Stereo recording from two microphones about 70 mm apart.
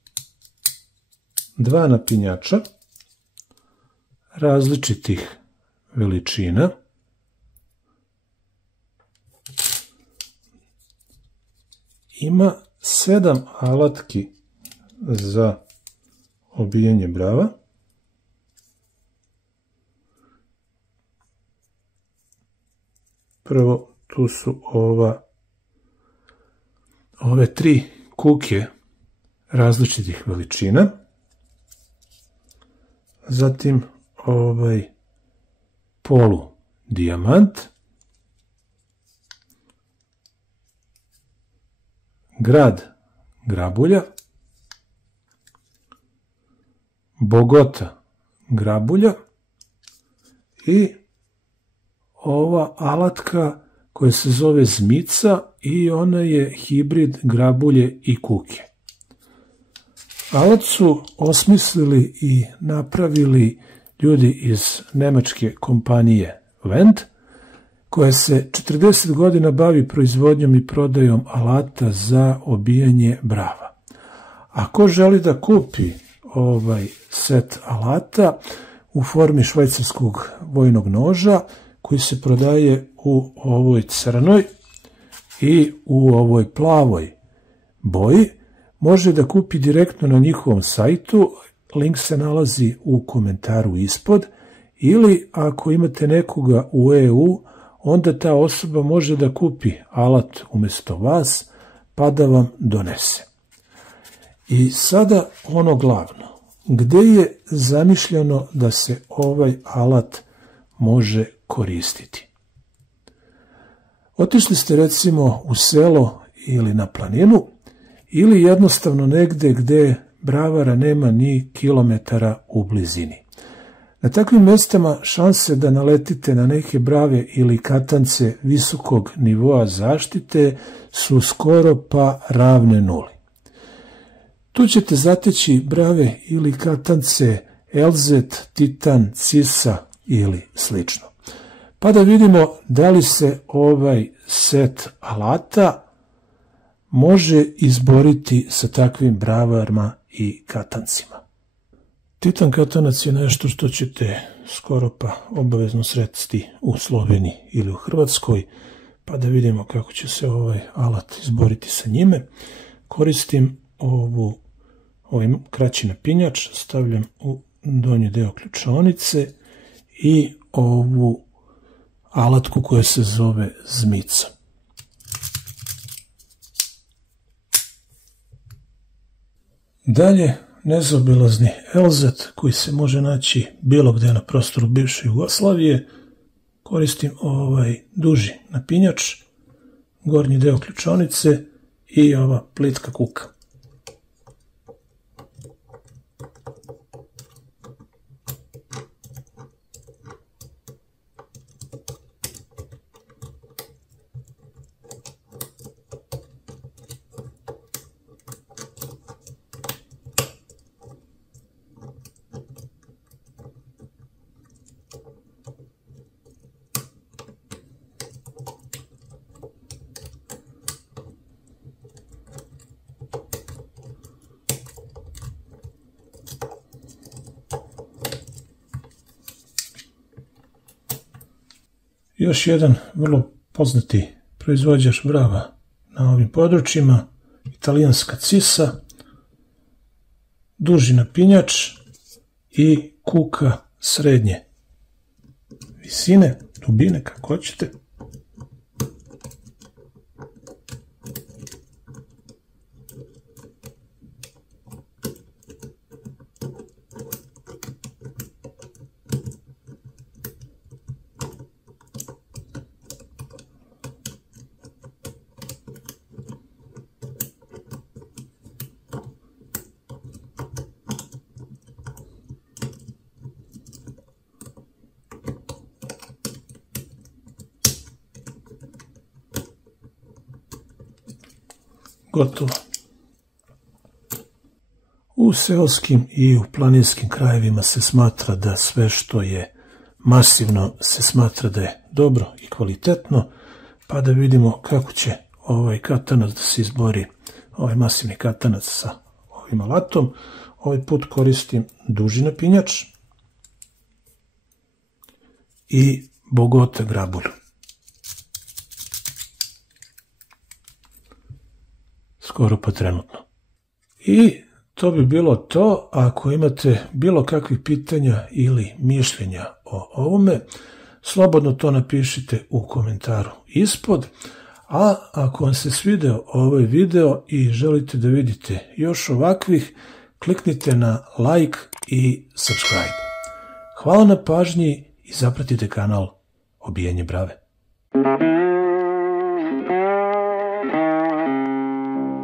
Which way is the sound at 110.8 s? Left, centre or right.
Right.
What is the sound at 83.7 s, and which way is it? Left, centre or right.
Speech, centre.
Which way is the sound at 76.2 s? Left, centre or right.
Right.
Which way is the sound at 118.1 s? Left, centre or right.
Right.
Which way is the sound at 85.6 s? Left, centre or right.
Centre.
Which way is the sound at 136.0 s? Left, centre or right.
Right.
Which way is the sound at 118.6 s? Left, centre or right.
Right.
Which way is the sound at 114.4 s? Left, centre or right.
Right.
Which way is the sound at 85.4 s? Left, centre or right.
Right.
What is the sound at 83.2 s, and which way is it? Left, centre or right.
Speech, right.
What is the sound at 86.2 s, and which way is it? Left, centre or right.
Speech, right.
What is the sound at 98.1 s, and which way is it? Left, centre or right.
Speech, right.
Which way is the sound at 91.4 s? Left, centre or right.
Right.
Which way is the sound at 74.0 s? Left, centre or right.
Right.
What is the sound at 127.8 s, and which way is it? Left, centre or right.
Speech, right.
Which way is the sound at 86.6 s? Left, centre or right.
Right.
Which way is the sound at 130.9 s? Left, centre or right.
Right.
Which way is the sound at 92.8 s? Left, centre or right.
Right.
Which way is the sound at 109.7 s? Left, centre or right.
Right.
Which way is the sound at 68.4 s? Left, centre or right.
Right.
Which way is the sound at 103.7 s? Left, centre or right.
Right.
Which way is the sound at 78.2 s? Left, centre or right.
Right.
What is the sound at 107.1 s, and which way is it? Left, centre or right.
Speech, right.